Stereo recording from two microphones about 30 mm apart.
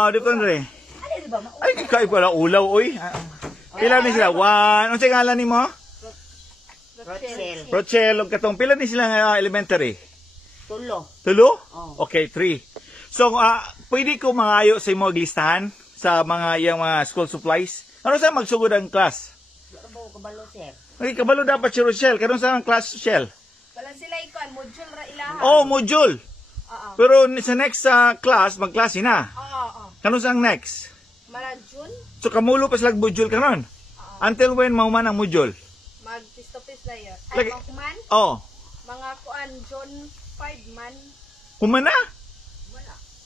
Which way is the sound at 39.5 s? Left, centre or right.
Centre.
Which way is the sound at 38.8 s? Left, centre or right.
Centre.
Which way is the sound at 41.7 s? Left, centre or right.
Left.